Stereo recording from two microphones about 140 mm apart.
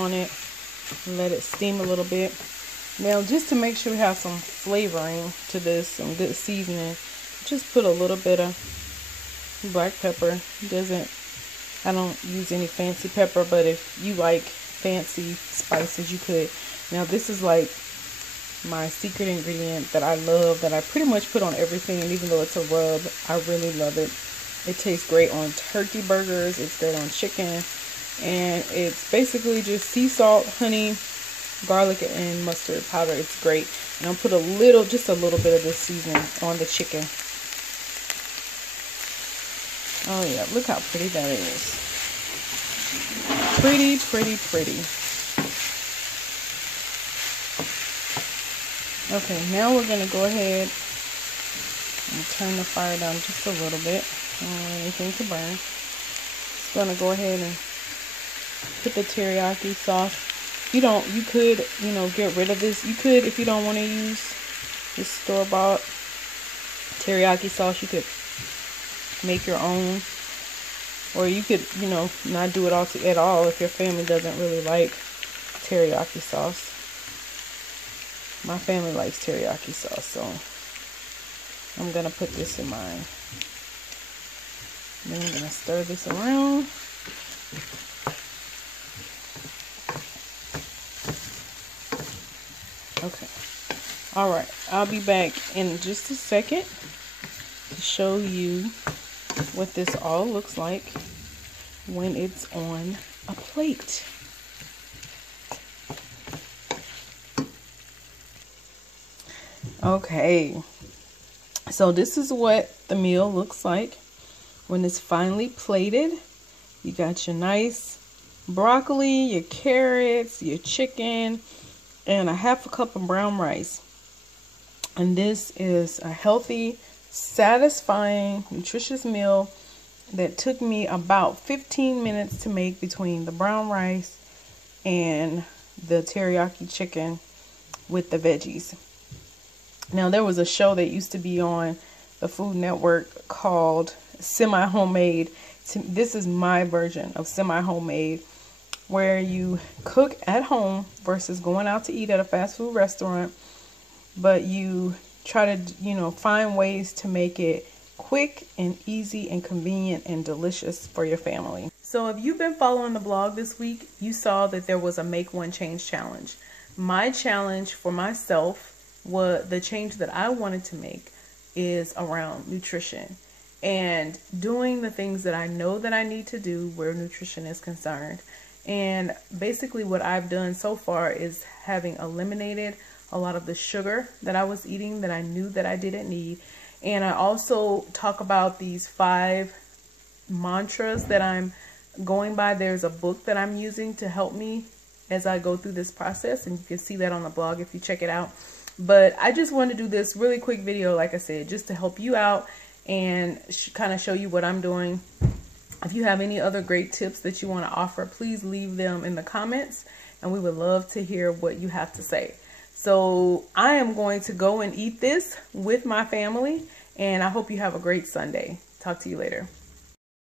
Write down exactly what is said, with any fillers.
on it and let it steam a little bit. Now, just to make sure we have some flavoring to this, some good seasoning, just put a little bit of black pepper. It doesn't, I don't use any fancy pepper, but if you like fancy spices, you could. Now, this is like my secret ingredient that I love, that I pretty much put on everything, and even though it's a rub, I really love it. It tastes great on turkey burgers, it's great on chicken, and it's basically just sea salt, honey, garlic, and mustard powder. It's great. And I'll put a little, just a little bit of this seasoning on the chicken. Oh yeah, look how pretty that is. Pretty, pretty, pretty. Okay, now we're going to go ahead and turn the fire down just a little bit. Don't want anything to burn. Just going to go ahead and put the teriyaki sauce. You don't, you could, you know, get rid of this. You could, if you don't want to use this store-bought teriyaki sauce, you could make your own. Or you could, you know, not do it all to, at all if your family doesn't really like teriyaki sauce. My family likes teriyaki sauce, so I'm going to put this in mine. Then I'm going to stir this around. Okay. Alright, I'll be back in just a second to show you what this all looks like when it's on a plate. Okay, so this is what the meal looks like when it's finally plated. You got your nice broccoli, your carrots, your chicken, and a half a cup of brown rice. And this is a healthy, satisfying, nutritious meal that took me about fifteen minutes to make between the brown rice and the teriyaki chicken with the veggies. Now, there was a show that used to be on the Food Network called Semi-Homemade. This is my version of Semi-Homemade, where you cook at home versus going out to eat at a fast food restaurant, but you try to, you know, find ways to make it quick and easy and convenient and delicious for your family. So if you've been following the blog this week, you saw that there was a Make One Change challenge. My challenge for myself, what the change that I wanted to make, is around nutrition and doing the things that I know that I need to do where nutrition is concerned. And basically what I've done so far is having eliminated a lot of the sugar that I was eating that I knew that I didn't need. And I also talk about these five mantras that I'm going by. There's a book that I'm using to help me as I go through this process, and you can see that on the blog if you check it out. But I just wanted to do this really quick video, like I said, just to help you out and kind of show you what I'm doing. If you have any other great tips that you want to offer, please leave them in the comments, and we would love to hear what you have to say. So I am going to go and eat this with my family, and I hope you have a great Sunday. Talk to you later.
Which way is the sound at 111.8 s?
Centre (ahead or behind).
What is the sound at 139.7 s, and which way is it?
Speech, centre (ahead or behind).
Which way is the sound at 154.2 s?
5° left (ahead or behind).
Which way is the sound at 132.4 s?
5° left (ahead or behind).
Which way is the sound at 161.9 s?
10° left (ahead or behind).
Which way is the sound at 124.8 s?
5° left (ahead or behind).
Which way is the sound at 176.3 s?
10° left (ahead or behind).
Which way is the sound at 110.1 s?
Centre (ahead or behind).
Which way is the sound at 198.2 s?
15° left (ahead or behind).